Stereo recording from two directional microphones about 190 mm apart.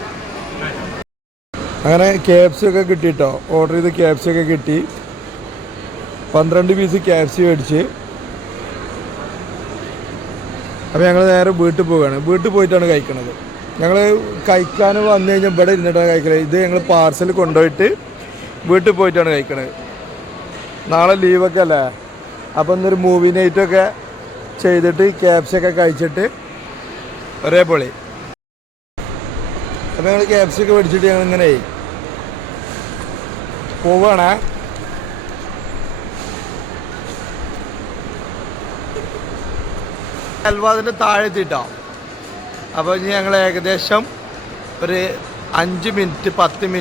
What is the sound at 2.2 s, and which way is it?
Speech, 15° right (ahead or behind).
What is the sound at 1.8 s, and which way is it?
A man's voice, 25° right (ahead or behind).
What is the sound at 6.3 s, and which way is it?
A man's voice, 20° right (ahead or behind).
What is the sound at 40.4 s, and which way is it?
Speech, 5° right (ahead or behind).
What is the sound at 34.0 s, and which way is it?
Speech, 15° right (ahead or behind).